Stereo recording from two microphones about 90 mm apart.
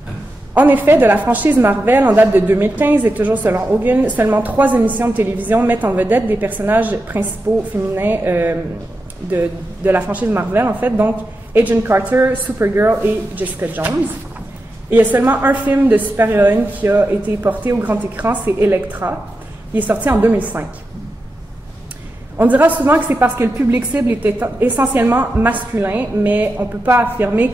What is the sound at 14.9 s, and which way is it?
Speech, 20° right (ahead or behind).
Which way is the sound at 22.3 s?
20° right (ahead or behind).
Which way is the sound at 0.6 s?
20° right (ahead or behind).